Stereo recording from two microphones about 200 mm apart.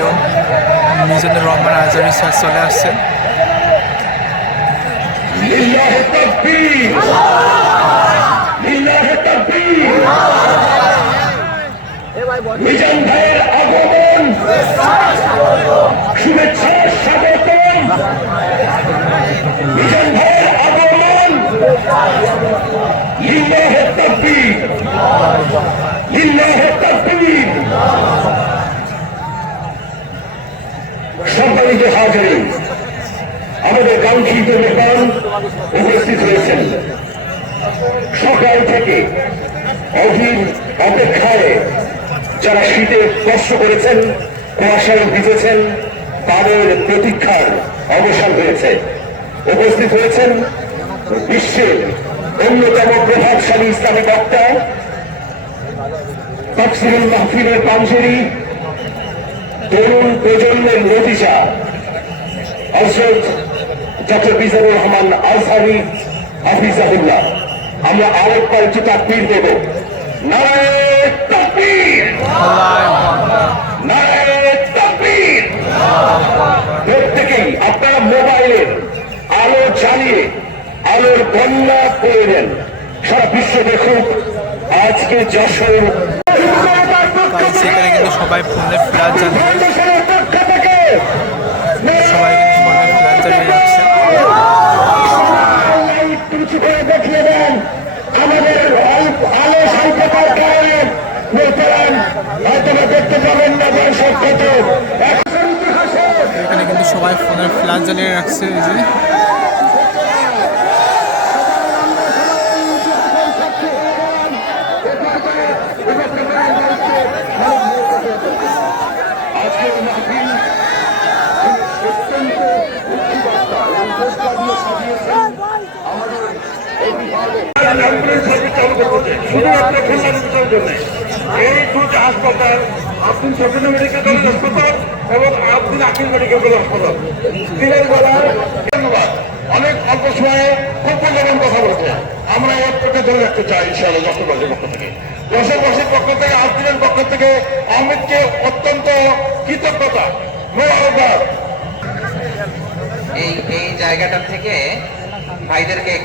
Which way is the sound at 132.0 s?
50° right (ahead or behind).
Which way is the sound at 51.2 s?
45° right (ahead or behind).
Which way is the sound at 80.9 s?
40° right (ahead or behind).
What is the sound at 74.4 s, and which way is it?
Music, 40° right (ahead or behind).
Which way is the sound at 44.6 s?
40° right (ahead or behind).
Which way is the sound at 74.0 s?
55° right (ahead or behind).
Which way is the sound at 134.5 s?
50° right (ahead or behind).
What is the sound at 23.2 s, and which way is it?
Speech, 40° right (ahead or behind).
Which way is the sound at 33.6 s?
40° right (ahead or behind).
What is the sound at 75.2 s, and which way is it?
Battle cry, 60° right (ahead or behind).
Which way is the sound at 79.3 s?
40° right (ahead or behind).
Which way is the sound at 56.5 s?
40° right (ahead or behind).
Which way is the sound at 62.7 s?
40° right (ahead or behind).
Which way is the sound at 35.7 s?
45° right (ahead or behind).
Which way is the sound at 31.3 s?
40° right (ahead or behind).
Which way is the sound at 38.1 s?
45° right (ahead or behind).